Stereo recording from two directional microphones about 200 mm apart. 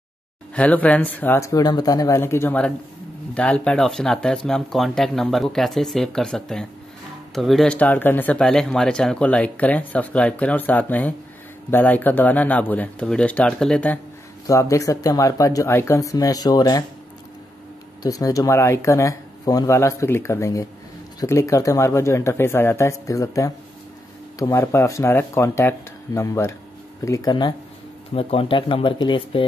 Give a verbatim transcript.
Hello friends, आज के video में बताने वाले हैं कि जो हमारा डायल पैड ऑप्शन आता है उसमें हम कॉन्टैक्ट नंबर को कैसे सेव कर सकते हैं। तो वीडियो स्टार्ट करने से पहले हमारे चैनल को लाइक करें, सब्सक्राइब करें और साथ में ही बेल आइकन दबाना ना भूलें। तो वीडियो स्टार्ट कर लेते हैं। तो आप देख सकते हैं हमारे पास जो आइकन्स में शो हो रहे हैं, तो इसमें जो हमारा आइकन है फ़ोन वाला उस पर क्लिक कर देंगे। उस पर क्लिक करते हमारे पास जो इंटरफेस आ जाता है देख सकते हैं। तो हमारे पास ऑप्शन आ रहा है कॉन्टैक्ट नंबर, पर क्लिक करना है। तो मैं कॉन्टैक्ट नंबर के लिए इस पर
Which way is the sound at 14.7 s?
15° left (ahead or behind).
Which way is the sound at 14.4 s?
15° left (ahead or behind).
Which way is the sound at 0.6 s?
5° left (ahead or behind).